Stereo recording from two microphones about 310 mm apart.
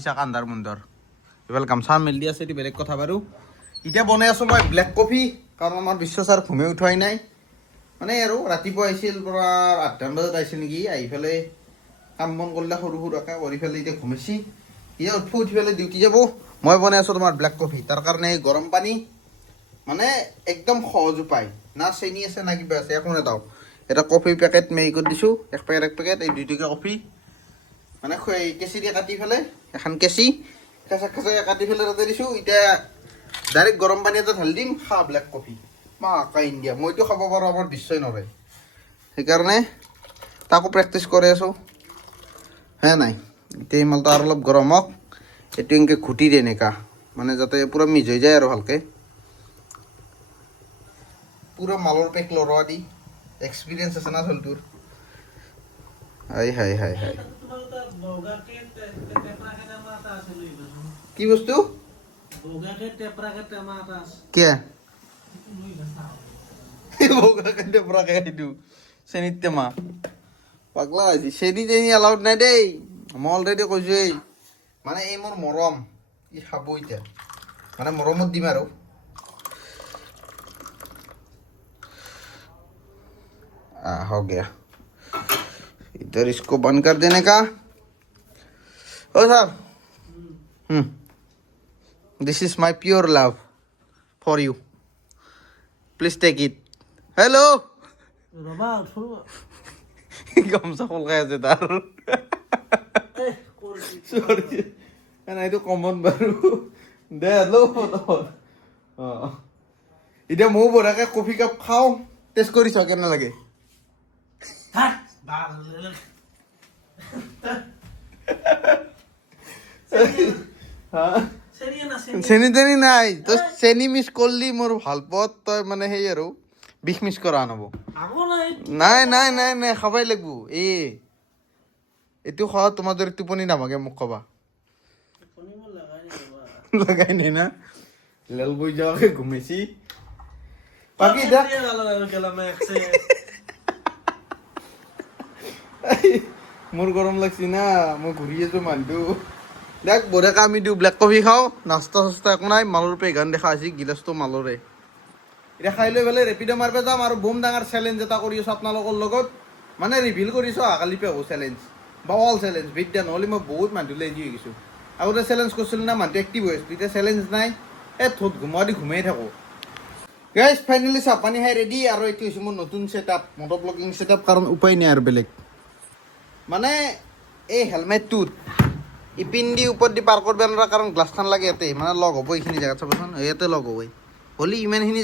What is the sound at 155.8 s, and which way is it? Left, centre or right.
A man's voice, centre.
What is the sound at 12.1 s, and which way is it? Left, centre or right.
Speech, centre.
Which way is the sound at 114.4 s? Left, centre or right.
Centre.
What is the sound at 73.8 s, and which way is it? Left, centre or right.
Speech, centre.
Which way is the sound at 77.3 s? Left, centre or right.
Left.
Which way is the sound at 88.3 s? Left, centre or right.
Centre.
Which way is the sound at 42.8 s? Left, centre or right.
Centre.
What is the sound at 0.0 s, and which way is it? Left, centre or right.
Speech, centre.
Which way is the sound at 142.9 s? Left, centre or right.
Centre.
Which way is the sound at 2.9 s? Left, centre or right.
Left.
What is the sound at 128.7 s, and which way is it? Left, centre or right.
Speech, centre.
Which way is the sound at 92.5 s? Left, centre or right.
Centre.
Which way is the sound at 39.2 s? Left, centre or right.
Centre.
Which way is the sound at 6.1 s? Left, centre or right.
Centre.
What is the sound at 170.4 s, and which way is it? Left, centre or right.
Speech, centre.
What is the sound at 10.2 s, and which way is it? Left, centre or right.
Speech, centre.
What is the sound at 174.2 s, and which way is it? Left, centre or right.
Speech, centre.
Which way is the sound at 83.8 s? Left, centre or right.
Centre.